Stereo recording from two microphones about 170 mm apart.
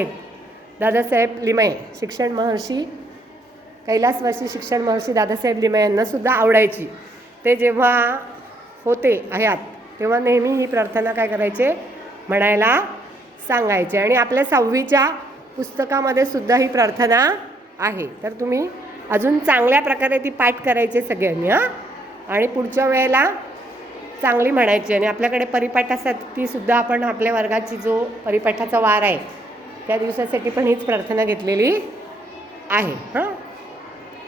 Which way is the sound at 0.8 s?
10° right (ahead or behind).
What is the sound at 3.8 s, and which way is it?
A woman's voice, 15° right (ahead or behind).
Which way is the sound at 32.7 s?
10° right (ahead or behind).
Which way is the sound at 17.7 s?
15° right (ahead or behind).